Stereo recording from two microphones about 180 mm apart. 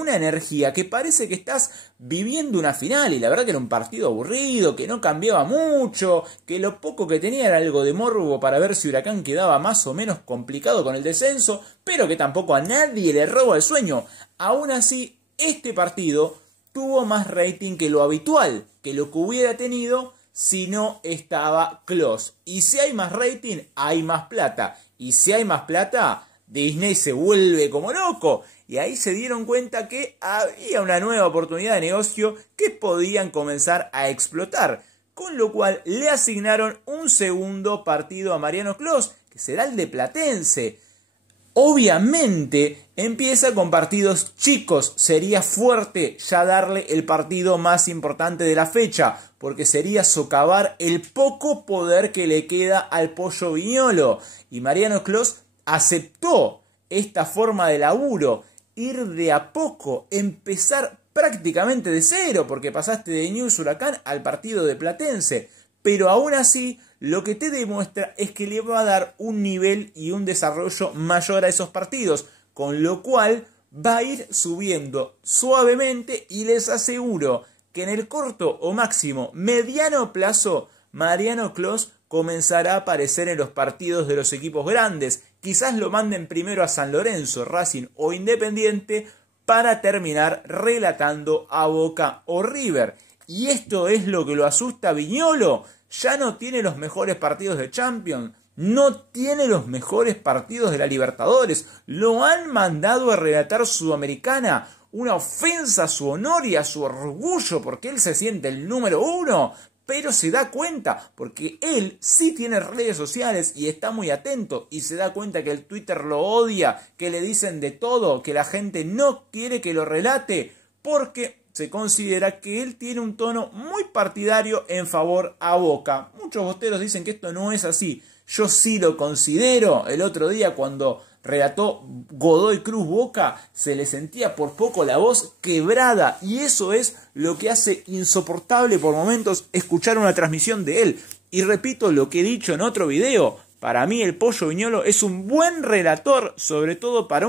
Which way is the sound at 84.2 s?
15° right (ahead or behind).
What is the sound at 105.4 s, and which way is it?
Speech, 20° right (ahead or behind).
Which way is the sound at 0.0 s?
20° right (ahead or behind).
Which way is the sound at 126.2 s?
20° right (ahead or behind).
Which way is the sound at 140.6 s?
20° right (ahead or behind).